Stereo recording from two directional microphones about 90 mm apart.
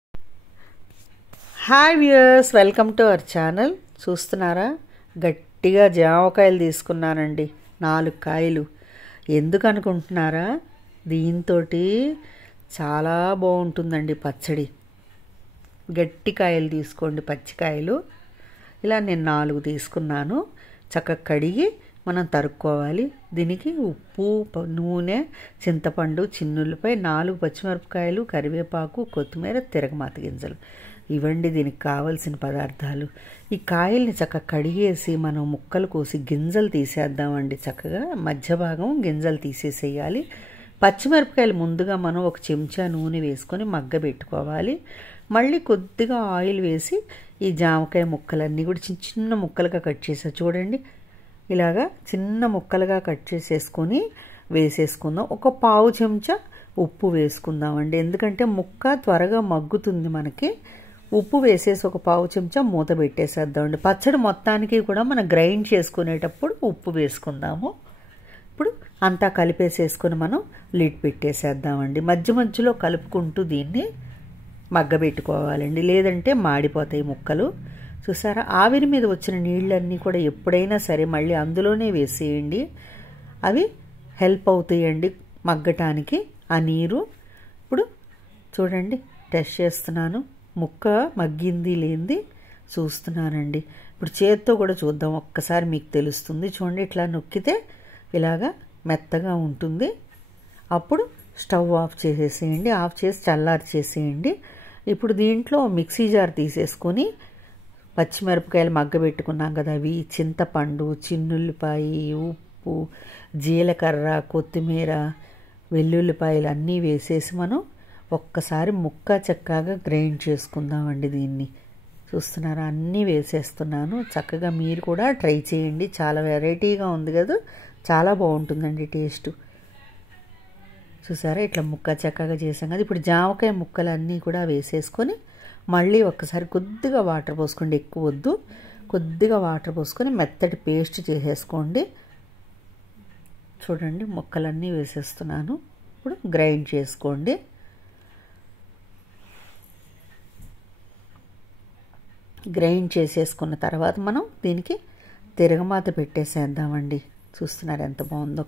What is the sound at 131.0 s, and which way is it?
A woman's voice, 30° left (ahead or behind).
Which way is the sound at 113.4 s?
25° left (ahead or behind).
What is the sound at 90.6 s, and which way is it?
A woman's voice, 25° left (ahead or behind).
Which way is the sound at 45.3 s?
20° left (ahead or behind).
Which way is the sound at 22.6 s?
10° left (ahead or behind).